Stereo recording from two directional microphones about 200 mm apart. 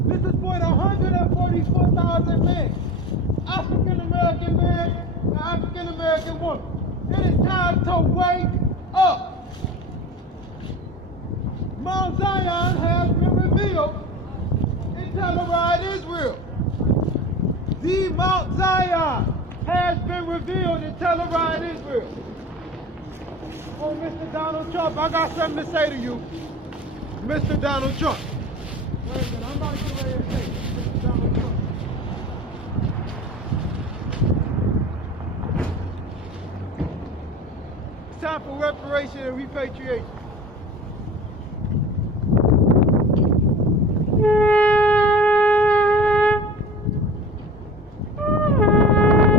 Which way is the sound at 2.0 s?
20° left (ahead or behind).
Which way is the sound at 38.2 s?
5° right (ahead or behind).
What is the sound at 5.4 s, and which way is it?
Speech, 20° left (ahead or behind).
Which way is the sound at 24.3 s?
10° right (ahead or behind).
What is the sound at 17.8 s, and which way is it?
A man's voice, 15° left (ahead or behind).